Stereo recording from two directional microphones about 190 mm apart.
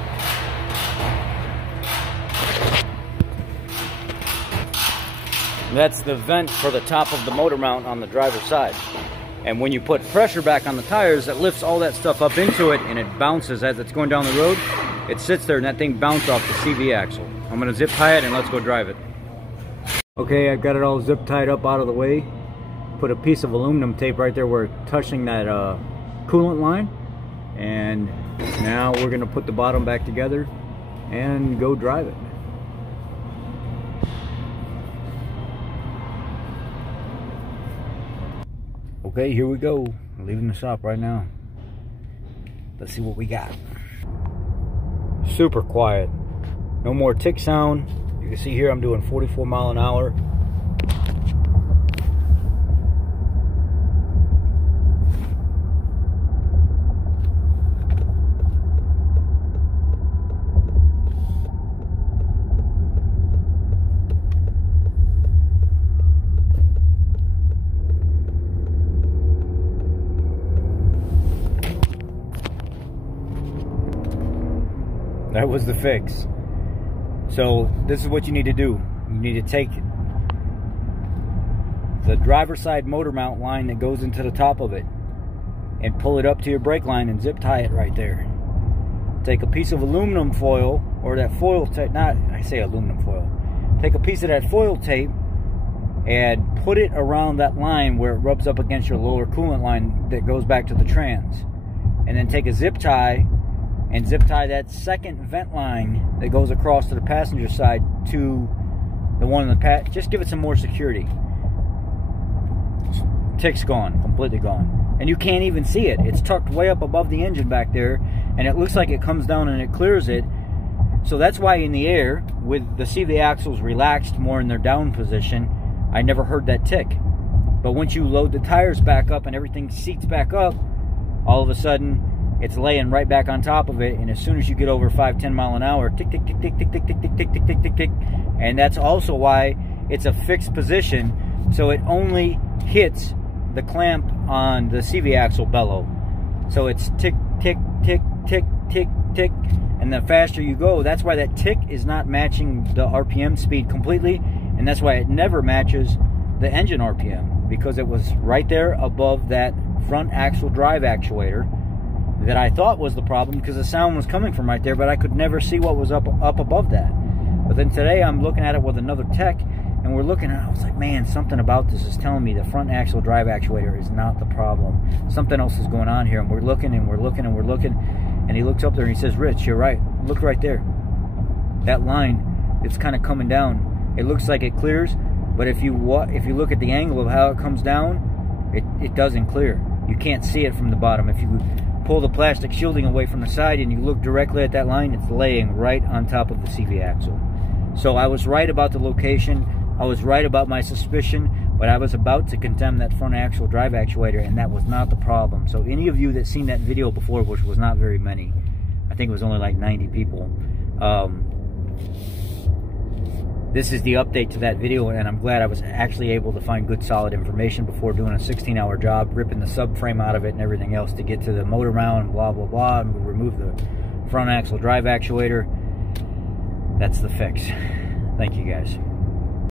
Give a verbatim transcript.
That's the vent for the top of the motor mount on the driver's side. And when you put pressure back on the tires, it lifts all that stuff up into it and it bounces as it's going down the road. It sits there and that thing bounces off the C V axle. I'm gonna zip tie it and let's go drive it. Okay, I've got it all zip tied up out of the way. Put a piece of aluminum tape right there where it's touching that uh, coolant line. And now we're gonna put the bottom back together and go drive it. Okay, here we go. We're leaving the shop right now. Let's see what we got. Super quiet. No more tick sound. You can see here I'm doing forty-four mile an hour. That was the fix. So this is what you need to do. You need to take the driver's side motor mount line that goes into the top of it and pull it up to your brake line and zip tie it right there. Take a piece of aluminum foil, or that foil tape, not, I say aluminum foil. Take a piece of that foil tape and put it around that line where it rubs up against your lower coolant line that goes back to the trans. And then take a zip tie and zip tie that second vent line that goes across to the passenger side to the one in the pat. Just give it some more security. Tick's gone, completely gone. And you can't even see it. It's tucked way up above the engine back there, and it looks like it comes down and it clears it. So that's why in the air, with the C V axles relaxed more in their down position, I never heard that tick. But once you load the tires back up and everything seats back up, all of a sudden, it's laying right back on top of it, and as soon as you get over five, ten mile an hour, tick, tick, tick, tick, tick, tick, tick, tick, tick, tick, tick, tick, tick. And that's also why it's a fixed position, so it only hits the clamp on the C V axle bellow. So it's tick, tick, tick, tick, tick, tick, and the faster you go, that's why that tick is not matching the R P M speed completely, and that's why it never matches the engine R P M, because it was right there above that front axle drive actuator that I thought was the problem, because the sound was coming from right there, but I could never see what was up up above that. But then today I'm looking at it with another tech, and we're looking at it, I was like, man, something about this is telling me the front axle drive actuator is not the problem. Something else is going on here, and we're looking and we're looking and we're looking, and he looks up there and he says, Rich, you're right, look right there. That line, it's kind of coming down. It looks like it clears, but if you if you look at the angle of how it comes down, it, it doesn't clear. You can't see it from the bottom. If you pull the plastic shielding away from the side and you look directly at that line, it's laying right on top of the C V axle. So I was right about the location, I was right about my suspicion, but I was about to condemn that front axle drive actuator, and that was not the problem. So any of you that seen that video before, which was not very many, I think it was only like ninety people, um, this is the update to that video, and I'm glad I was actually able to find good solid information before doing a sixteen hour job, ripping the subframe out of it and everything else to get to the motor mount and blah, blah, blah, and we remove the front axle drive actuator. That's the fix. Thank you guys.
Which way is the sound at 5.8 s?
10° left (ahead or behind).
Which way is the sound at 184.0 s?
10° left (ahead or behind).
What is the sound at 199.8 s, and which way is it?
Speech, 15° left (ahead or behind).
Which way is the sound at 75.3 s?
10° left (ahead or behind).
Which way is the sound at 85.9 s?
10° left (ahead or behind).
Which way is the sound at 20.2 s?
5° right (ahead or behind).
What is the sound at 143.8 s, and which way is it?
Speech, 10° left (ahead or behind).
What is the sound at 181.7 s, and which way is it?
Speech, 10° left (ahead or behind).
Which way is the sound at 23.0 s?
5° right (ahead or behind).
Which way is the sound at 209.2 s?
15° left (ahead or behind).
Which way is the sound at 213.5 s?
10° left (ahead or behind).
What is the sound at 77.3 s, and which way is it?
Speech, 10° left (ahead or behind).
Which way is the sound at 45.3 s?
5° left (ahead or behind).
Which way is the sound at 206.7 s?
15° left (ahead or behind).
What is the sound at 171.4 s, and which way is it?
Speech, 15° left (ahead or behind).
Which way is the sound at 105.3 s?
10° left (ahead or behind).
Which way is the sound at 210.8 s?
10° left (ahead or behind).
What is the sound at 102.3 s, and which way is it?
Speech, 10° left (ahead or behind).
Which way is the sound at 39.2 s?
10° left (ahead or behind).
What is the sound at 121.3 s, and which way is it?
Speech, 10° left (ahead or behind).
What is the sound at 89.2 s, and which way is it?
Speech, 10° left (ahead or behind).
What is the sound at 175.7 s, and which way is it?
Speech, 15° left (ahead or behind).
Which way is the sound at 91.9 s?
10° left (ahead or behind).